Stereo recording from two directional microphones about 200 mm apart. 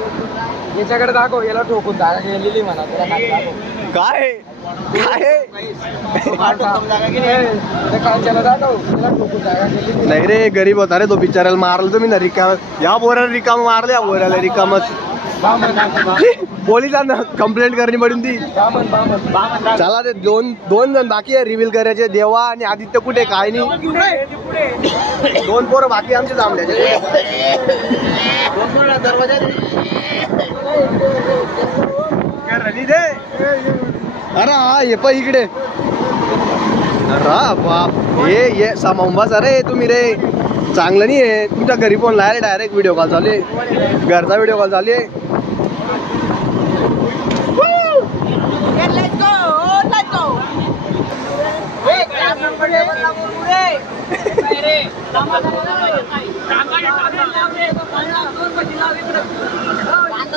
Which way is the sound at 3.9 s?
40° right (ahead or behind).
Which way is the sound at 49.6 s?
5° right (ahead or behind).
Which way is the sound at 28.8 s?
45° left (ahead or behind).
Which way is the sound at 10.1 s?
Centre (ahead or behind).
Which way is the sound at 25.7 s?
10° left (ahead or behind).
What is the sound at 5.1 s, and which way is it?
Speech, 60° right (ahead or behind).